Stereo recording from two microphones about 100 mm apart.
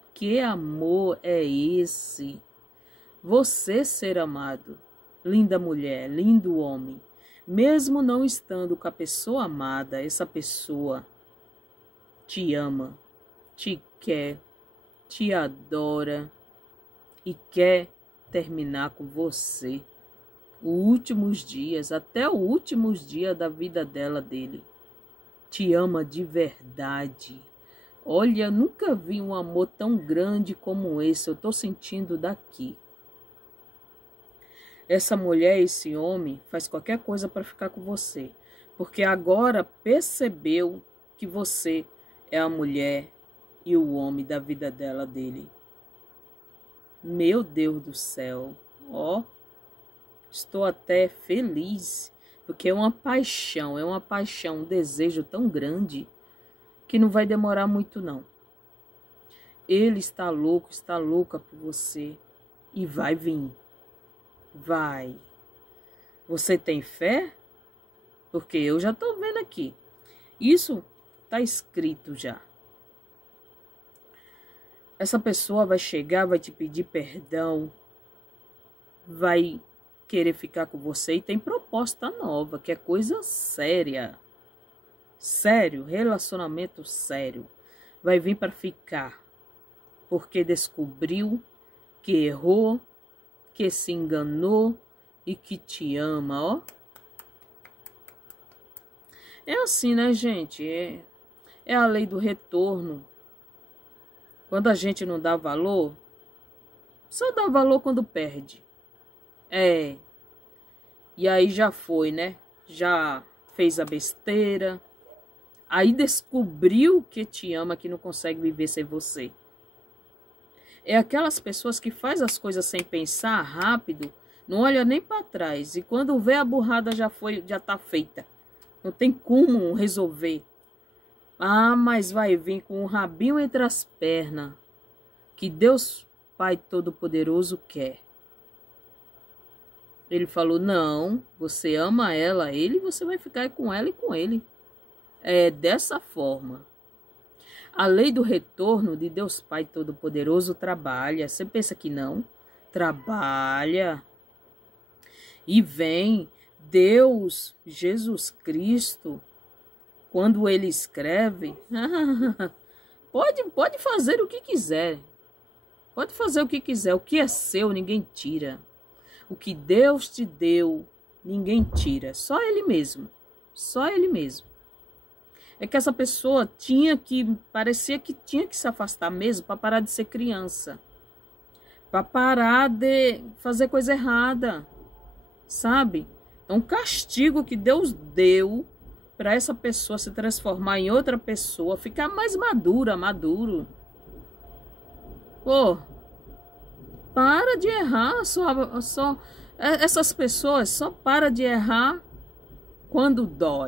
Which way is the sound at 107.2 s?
5° left (ahead or behind).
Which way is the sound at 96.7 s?
20° left (ahead or behind).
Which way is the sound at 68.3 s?
5° right (ahead or behind).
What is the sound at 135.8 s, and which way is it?
Speech, 5° right (ahead or behind).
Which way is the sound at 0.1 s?
10° right (ahead or behind).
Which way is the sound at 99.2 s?
5° right (ahead or behind).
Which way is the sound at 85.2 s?
10° right (ahead or behind).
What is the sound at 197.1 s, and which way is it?
A woman's voice, centre (ahead or behind).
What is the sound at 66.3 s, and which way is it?
Speech, 5° right (ahead or behind).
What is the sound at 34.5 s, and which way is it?
Speech, 5° right (ahead or behind).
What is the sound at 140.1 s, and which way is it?
Speech, 10° right (ahead or behind).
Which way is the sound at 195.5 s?
5° right (ahead or behind).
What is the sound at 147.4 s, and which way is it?
Speech, 10° right (ahead or behind).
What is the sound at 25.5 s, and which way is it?
Speech, 10° right (ahead or behind).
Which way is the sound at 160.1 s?
Centre (ahead or behind).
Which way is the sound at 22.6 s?
10° right (ahead or behind).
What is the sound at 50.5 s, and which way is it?
Speech, 5° right (ahead or behind).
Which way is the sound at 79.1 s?
5° right (ahead or behind).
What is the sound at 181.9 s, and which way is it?
A woman's voice, centre (ahead or behind).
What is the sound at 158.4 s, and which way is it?
Speech, centre (ahead or behind).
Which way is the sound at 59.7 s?
10° right (ahead or behind).